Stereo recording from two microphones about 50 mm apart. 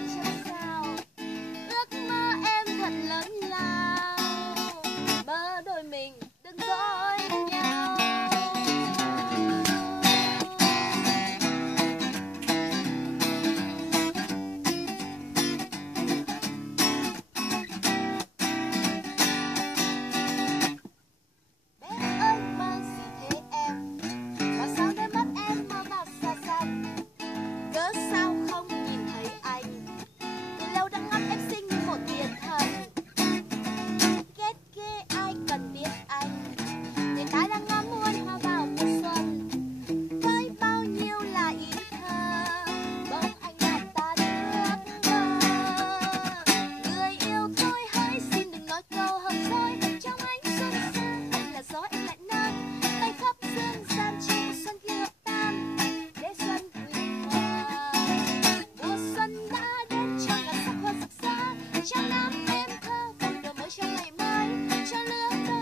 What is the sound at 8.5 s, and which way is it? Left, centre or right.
Music, left.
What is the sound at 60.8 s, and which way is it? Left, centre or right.
Music, left.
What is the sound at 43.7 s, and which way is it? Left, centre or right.
Music, left.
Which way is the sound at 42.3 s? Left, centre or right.
Left.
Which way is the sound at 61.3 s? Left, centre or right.
Left.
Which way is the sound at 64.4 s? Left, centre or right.
Centre.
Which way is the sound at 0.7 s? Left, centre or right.
Left.